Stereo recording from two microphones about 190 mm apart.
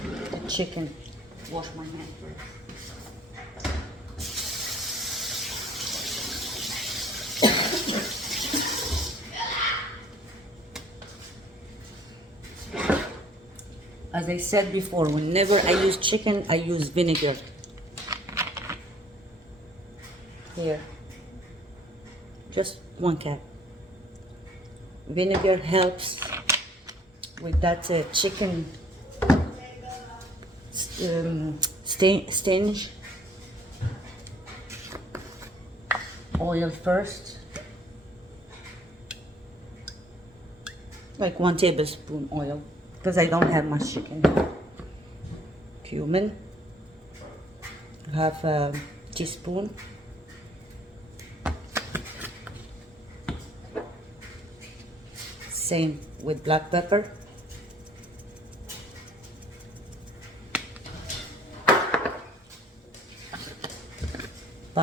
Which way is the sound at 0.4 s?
25° right (ahead or behind).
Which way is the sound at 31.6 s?
25° right (ahead or behind).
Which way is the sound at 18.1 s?
15° right (ahead or behind).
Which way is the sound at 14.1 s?
10° right (ahead or behind).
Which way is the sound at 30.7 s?
25° right (ahead or behind).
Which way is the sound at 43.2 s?
15° right (ahead or behind).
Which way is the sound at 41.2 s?
25° right (ahead or behind).